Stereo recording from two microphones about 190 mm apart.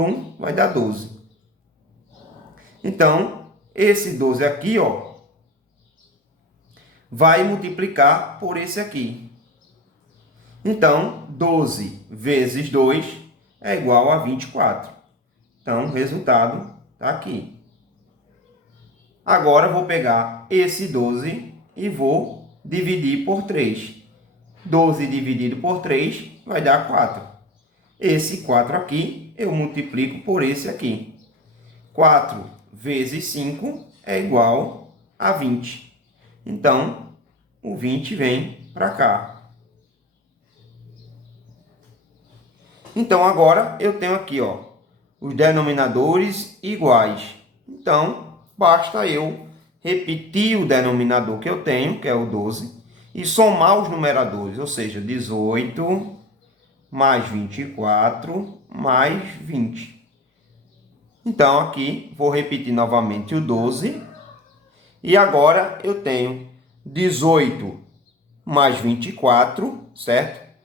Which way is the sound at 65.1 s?
30° right (ahead or behind).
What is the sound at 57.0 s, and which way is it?
Speech, 90° right.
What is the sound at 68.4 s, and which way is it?
Speech, 25° right (ahead or behind).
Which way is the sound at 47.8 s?
35° right (ahead or behind).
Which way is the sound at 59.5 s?
40° right (ahead or behind).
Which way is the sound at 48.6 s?
25° right (ahead or behind).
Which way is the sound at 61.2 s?
35° right (ahead or behind).